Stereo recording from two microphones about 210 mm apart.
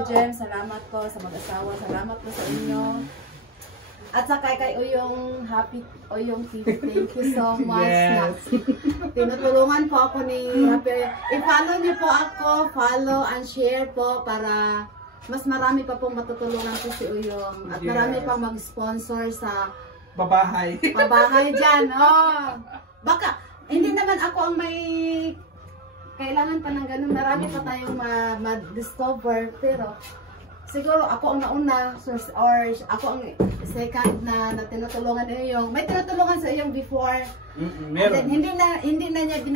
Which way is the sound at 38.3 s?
50° right (ahead or behind).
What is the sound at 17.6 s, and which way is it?
A woman's voice, 55° right (ahead or behind).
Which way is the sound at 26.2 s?
50° right (ahead or behind).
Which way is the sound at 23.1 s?
50° right (ahead or behind).